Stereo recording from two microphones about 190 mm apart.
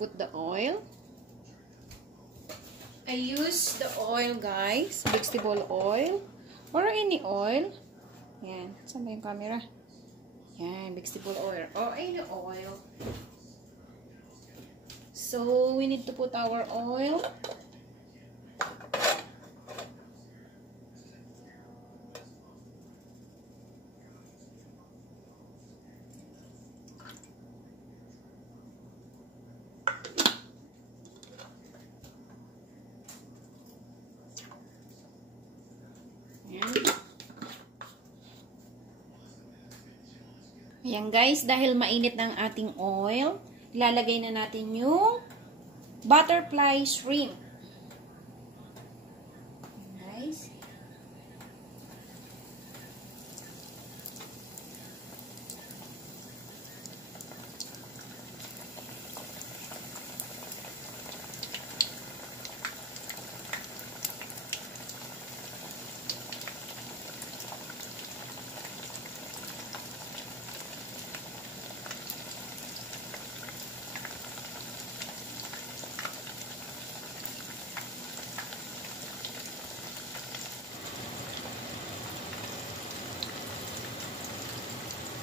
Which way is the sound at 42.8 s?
35° right (ahead or behind).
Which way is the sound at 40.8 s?
30° right (ahead or behind).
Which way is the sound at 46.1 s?
35° right (ahead or behind).